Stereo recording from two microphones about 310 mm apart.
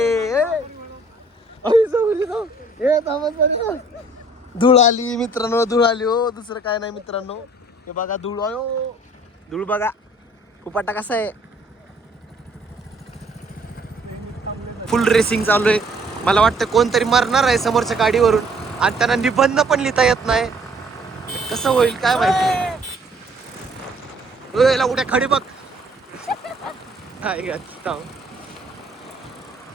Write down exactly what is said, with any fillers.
धूळ आली मित्रांनो, धूळ आली हो, दुसरं काय नाही मित्रांनो. हे बघा धूळ आयो, धूळ बघा फुपाटा कसा आहे. फुल रेसिंग चालू आहे. मला वाटतं कोणतरी मरणार आहे समोरच्या गाडीवरून आणि त्यांना निबंध पण लिहिता येत नाही. कसं होईल काय माहिती. उड्या खडी बघ.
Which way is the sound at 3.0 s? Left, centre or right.
Centre.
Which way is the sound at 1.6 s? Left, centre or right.
Centre.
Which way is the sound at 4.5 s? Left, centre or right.
Centre.